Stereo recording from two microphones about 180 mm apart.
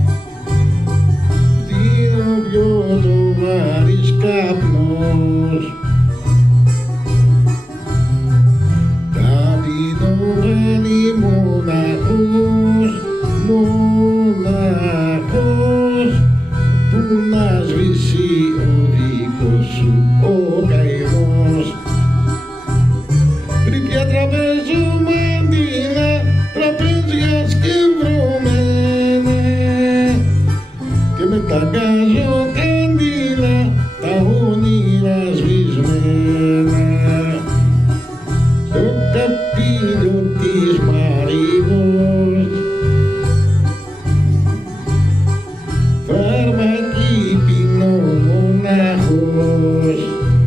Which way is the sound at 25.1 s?
65° right (ahead or behind).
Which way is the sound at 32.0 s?
Centre (ahead or behind).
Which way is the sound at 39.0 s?
Centre (ahead or behind).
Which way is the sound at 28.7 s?
60° right (ahead or behind).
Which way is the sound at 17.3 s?
Centre (ahead or behind).